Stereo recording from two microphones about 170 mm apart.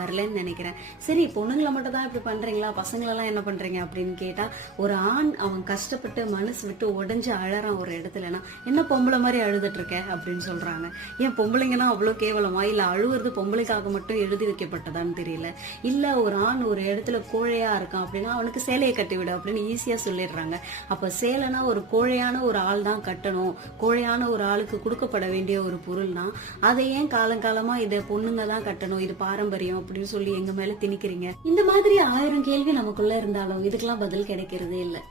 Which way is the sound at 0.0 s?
50° right (ahead or behind).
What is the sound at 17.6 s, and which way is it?
A woman's voice, 50° right (ahead or behind).